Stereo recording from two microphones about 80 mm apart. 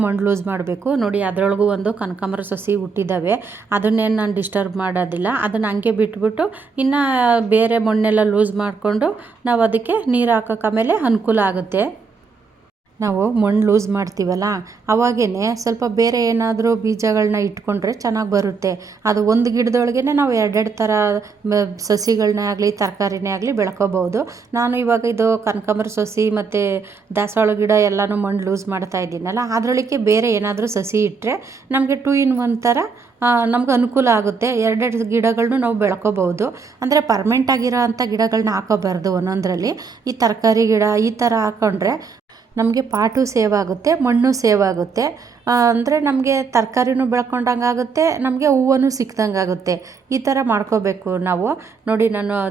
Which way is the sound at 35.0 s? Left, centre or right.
Right.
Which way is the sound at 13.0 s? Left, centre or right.
Right.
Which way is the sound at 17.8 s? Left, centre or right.
Right.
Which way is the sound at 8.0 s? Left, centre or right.
Centre.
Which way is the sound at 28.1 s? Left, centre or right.
Right.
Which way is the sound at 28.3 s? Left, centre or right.
Right.